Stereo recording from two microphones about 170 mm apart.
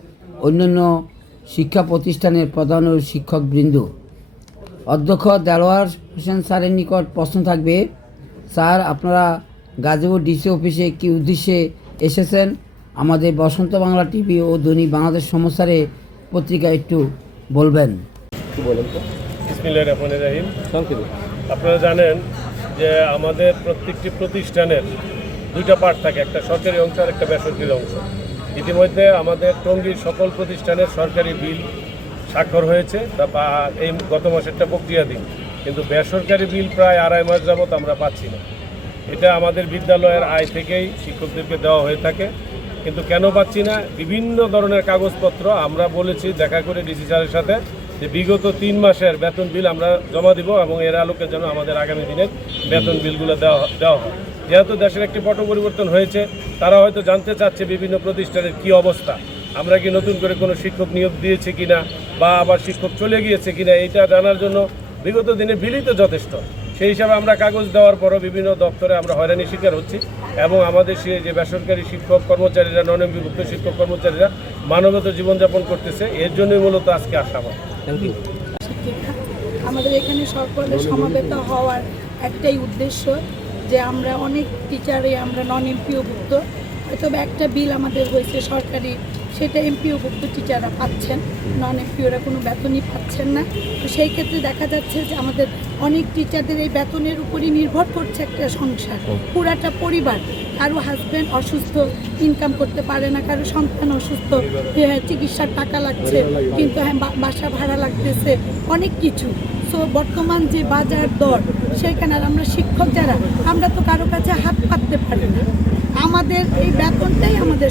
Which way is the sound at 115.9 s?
30° right (ahead or behind).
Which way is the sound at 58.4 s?
Centre (ahead or behind).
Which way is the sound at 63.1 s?
Centre (ahead or behind).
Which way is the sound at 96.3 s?
25° right (ahead or behind).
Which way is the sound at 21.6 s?
Centre (ahead or behind).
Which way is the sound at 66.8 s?
5° right (ahead or behind).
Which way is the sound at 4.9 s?
20° left (ahead or behind).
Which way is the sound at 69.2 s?
Centre (ahead or behind).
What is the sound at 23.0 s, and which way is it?
Speech, 35° right (ahead or behind).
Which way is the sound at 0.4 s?
20° left (ahead or behind).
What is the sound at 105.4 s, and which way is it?
A woman's voice, 35° right (ahead or behind).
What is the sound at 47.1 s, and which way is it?
Speech, centre (ahead or behind).